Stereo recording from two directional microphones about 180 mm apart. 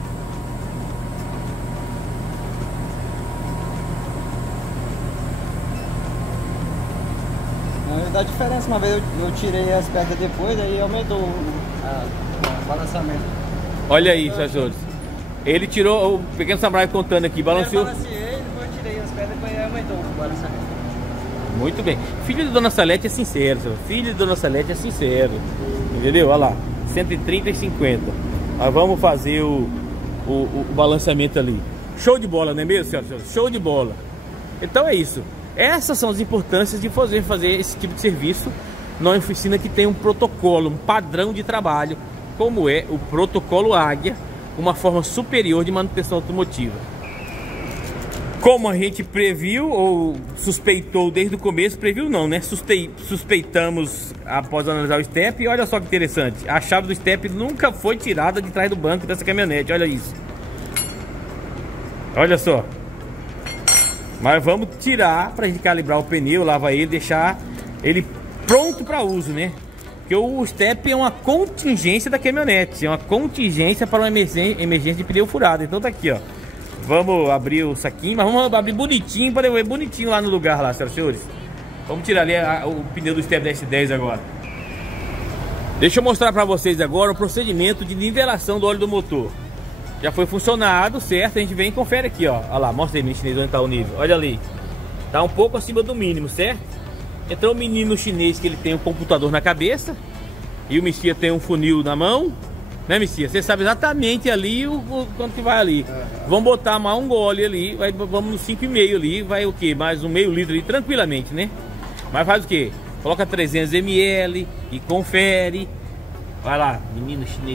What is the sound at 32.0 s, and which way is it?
Speech, 15° right (ahead or behind).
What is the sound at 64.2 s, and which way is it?
Speech, 10° right (ahead or behind).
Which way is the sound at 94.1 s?
10° right (ahead or behind).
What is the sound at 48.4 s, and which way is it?
Speech, centre (ahead or behind).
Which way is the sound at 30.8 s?
30° right (ahead or behind).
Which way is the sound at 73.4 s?
15° right (ahead or behind).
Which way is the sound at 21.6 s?
5° right (ahead or behind).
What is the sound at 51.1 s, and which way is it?
Speech, 5° right (ahead or behind).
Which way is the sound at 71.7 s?
5° right (ahead or behind).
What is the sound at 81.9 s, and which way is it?
A man's voice, centre (ahead or behind).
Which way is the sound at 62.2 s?
5° right (ahead or behind).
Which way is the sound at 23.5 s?
15° right (ahead or behind).